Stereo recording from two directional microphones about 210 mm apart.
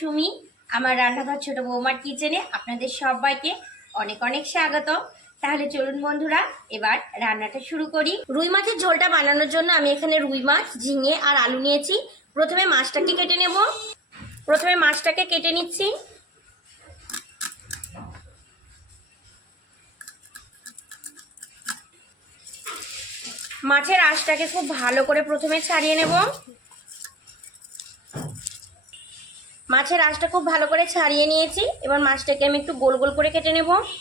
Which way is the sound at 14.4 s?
5° right (ahead or behind).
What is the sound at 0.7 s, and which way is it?
A woman's voice, 5° right (ahead or behind).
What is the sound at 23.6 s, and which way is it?
Speech, 10° right (ahead or behind).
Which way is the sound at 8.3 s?
15° right (ahead or behind).